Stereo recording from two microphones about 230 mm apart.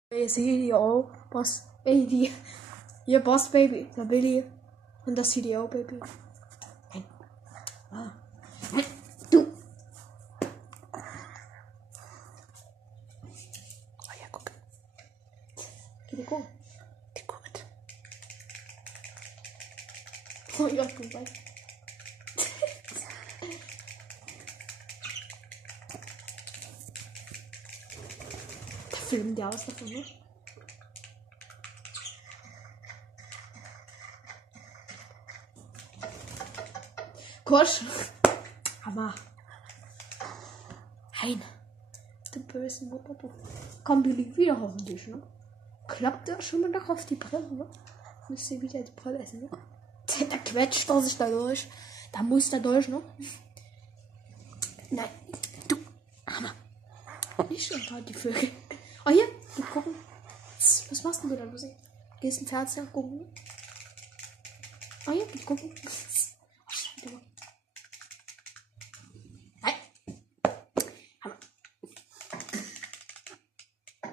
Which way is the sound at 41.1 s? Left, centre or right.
Left.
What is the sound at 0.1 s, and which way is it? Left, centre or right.
A woman's voice, left.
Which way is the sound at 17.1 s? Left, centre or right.
Centre.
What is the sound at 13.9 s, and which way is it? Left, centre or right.
Whispering, centre.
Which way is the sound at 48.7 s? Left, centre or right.
Left.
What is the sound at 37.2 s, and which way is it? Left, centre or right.
Speech, left.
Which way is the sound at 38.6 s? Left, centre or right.
Left.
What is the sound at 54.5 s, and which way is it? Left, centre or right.
Bathtub, centre.